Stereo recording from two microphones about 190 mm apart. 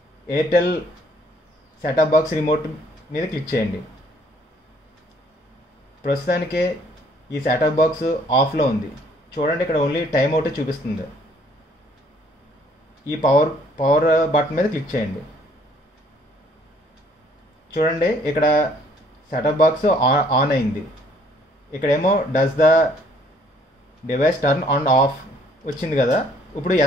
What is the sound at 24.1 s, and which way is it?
Speech, 45° left (ahead or behind).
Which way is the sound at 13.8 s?
40° left (ahead or behind).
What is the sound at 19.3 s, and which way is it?
Speech, 45° left (ahead or behind).